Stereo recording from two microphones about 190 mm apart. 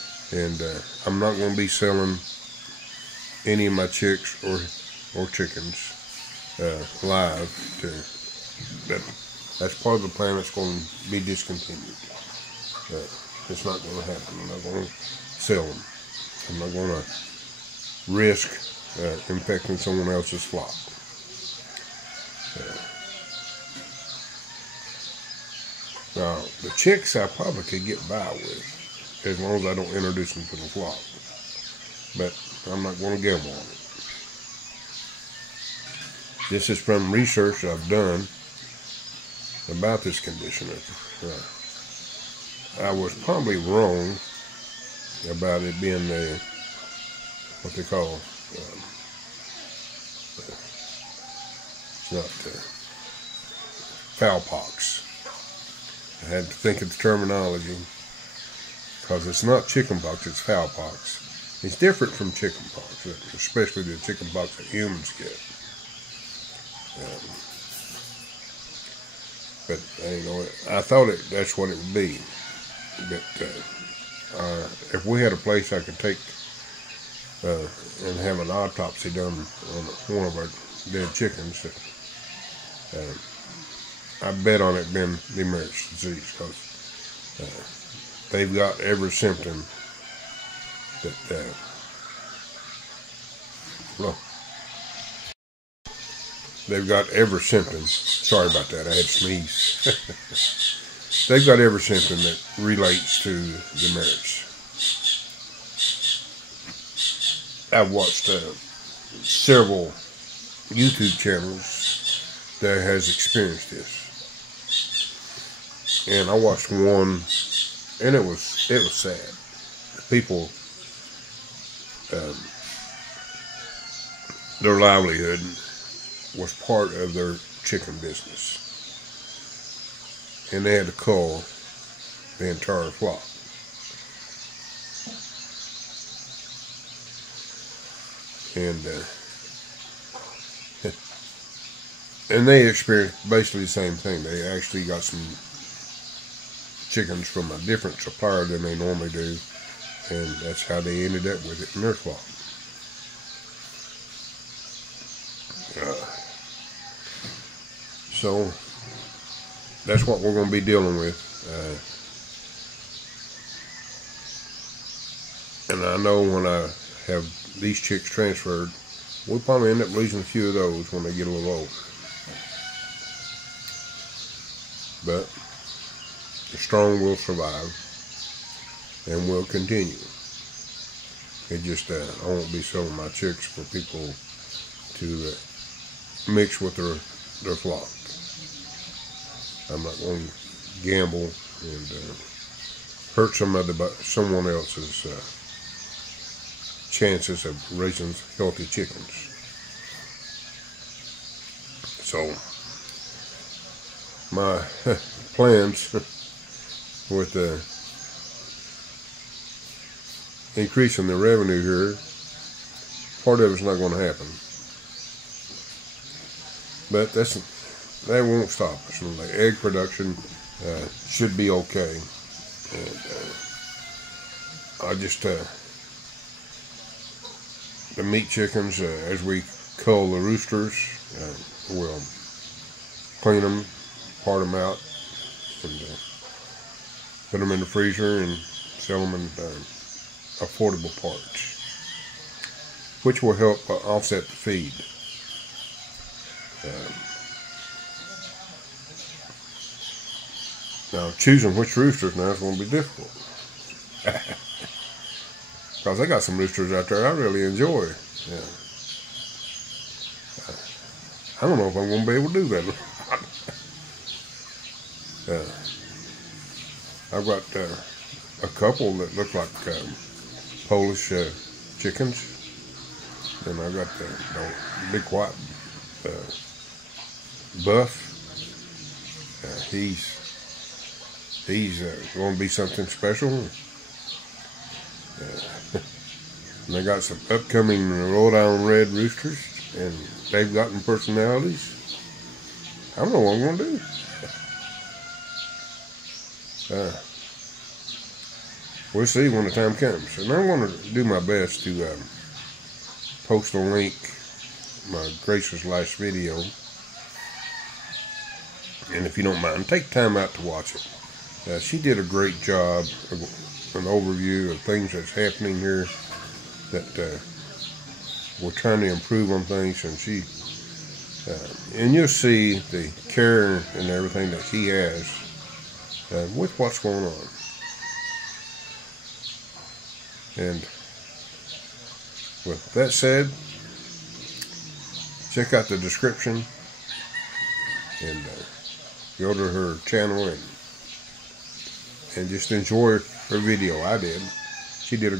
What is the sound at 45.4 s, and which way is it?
Speech, 10° right (ahead or behind).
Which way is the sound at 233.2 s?
15° right (ahead or behind).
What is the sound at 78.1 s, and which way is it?
Speech, 15° right (ahead or behind).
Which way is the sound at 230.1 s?
15° right (ahead or behind).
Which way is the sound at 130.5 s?
15° right (ahead or behind).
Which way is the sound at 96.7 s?
10° right (ahead or behind).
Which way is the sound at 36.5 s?
15° right (ahead or behind).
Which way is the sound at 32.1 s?
15° right (ahead or behind).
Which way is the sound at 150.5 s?
10° right (ahead or behind).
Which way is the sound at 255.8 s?
10° right (ahead or behind).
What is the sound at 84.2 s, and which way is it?
Speech, 15° right (ahead or behind).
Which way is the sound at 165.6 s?
15° right (ahead or behind).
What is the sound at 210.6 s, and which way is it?
Speech, 15° right (ahead or behind).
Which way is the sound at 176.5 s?
15° right (ahead or behind).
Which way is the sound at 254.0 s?
10° right (ahead or behind).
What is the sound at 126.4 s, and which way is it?
Speech, 15° right (ahead or behind).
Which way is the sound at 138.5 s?
15° right (ahead or behind).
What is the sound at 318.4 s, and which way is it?
Speech, 15° right (ahead or behind).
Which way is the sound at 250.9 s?
15° right (ahead or behind).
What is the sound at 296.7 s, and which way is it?
Speech, 15° right (ahead or behind).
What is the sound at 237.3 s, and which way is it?
Speech, 10° right (ahead or behind).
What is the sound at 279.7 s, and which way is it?
Speech, 15° right (ahead or behind).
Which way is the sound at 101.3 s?
10° right (ahead or behind).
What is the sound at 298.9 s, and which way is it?
Speech, 10° right (ahead or behind).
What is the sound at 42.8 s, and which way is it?
Speech, 15° right (ahead or behind).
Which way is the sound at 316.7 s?
15° right (ahead or behind).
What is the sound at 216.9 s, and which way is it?
Speech, 15° right (ahead or behind).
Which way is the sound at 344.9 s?
15° right (ahead or behind).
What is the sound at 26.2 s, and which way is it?
Speech, 15° right (ahead or behind).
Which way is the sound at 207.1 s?
15° right (ahead or behind).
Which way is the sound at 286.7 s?
15° right (ahead or behind).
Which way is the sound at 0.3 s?
15° right (ahead or behind).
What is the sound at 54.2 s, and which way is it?
Speech, 15° right (ahead or behind).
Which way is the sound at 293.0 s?
15° right (ahead or behind).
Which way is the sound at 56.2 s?
10° right (ahead or behind).